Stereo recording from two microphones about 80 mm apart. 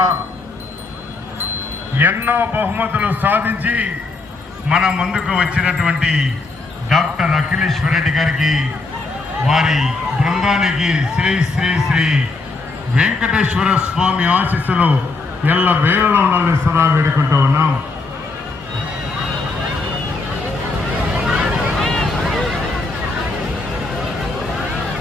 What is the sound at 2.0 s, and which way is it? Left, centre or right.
A man's voice, right.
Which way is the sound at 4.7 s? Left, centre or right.
Centre.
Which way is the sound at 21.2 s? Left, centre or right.
Centre.